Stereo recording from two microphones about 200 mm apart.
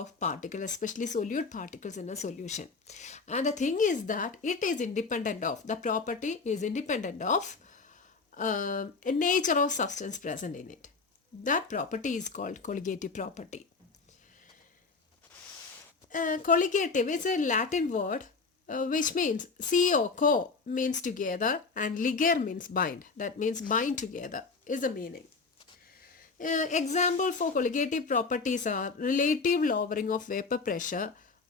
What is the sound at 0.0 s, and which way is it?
Speech, 35° left (ahead or behind).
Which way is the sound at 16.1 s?
40° left (ahead or behind).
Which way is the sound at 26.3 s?
40° left (ahead or behind).